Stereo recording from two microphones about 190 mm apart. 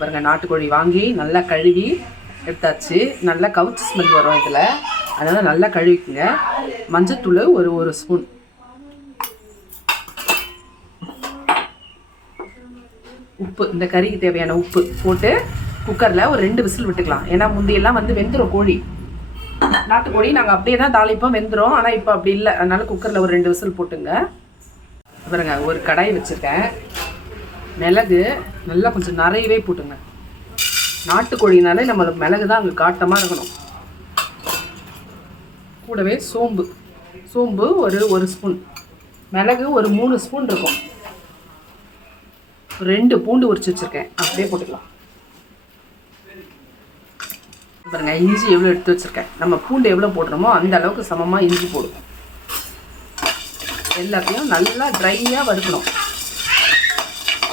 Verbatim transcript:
பாருங்கள், நாட்டுக்கோழி வாங்கி நல்லா கழுவி எடுத்தாச்சு. நல்லா கவுச்சி ஸ்மெல் வரும் இதில், அதனால் நல்லா கழுவிக்குங்க. மஞ்சத்தூள் ஒரு ஒரு ஸ்பூன், உப்பு, இந்த கறிக்கு தேவையான உப்பு போட்டு குக்கரில் ஒரு ரெண்டு விசில் விட்டுக்கலாம். ஏன்னா முந்தியெல்லாம் வந்து வெந்துடும் கோழி, நாட்டுக்கோழி நாங்கள் அப்படியே தான் தாளிப்போம், வெந்துடும். ஆனால் இப்போ அப்படி இல்லை, அதனால் குக்கரில் ஒரு ரெண்டு விசில் போட்டுங்க. பாருங்க, ஒரு கடாய் வச்சுருக்கேன். மிளகு நல்லா கொஞ்சம் நிறையவே போட்டுங்க. நாட்டுக்கோழினாலே நம்மளுக்கு மிளகு தான் அங்கே காட்டமாக இருக்கணும். கூடவே சோம்பு, சோம்பு ஒரு ஒரு ஸ்பூன், மிளகு ஒரு மூணு ஸ்பூன் இருக்கும். ரெண்டு பூண்டு உரிச்சு வச்சுருக்கேன், அப்படியே போட்டுக்கலாம். பாருங்க, இஞ்சி எவ்வளோ எடுத்து வச்சுருக்கேன். நம்ம பூண்டு எவ்வளோ போடுறோமோ அந்த அளவுக்கு சமமாக இஞ்சி போடுவோம். எல்லாத்தையும் நல்லா ட்ரையாக வறுக்கணும்.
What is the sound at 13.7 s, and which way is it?
A woman's voice, 10° left (ahead or behind).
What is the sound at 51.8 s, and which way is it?
Speech, 30° left (ahead or behind).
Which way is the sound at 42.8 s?
10° left (ahead or behind).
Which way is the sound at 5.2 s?
20° left (ahead or behind).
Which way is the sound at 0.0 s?
15° left (ahead or behind).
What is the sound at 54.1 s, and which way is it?
Speech, 15° left (ahead or behind).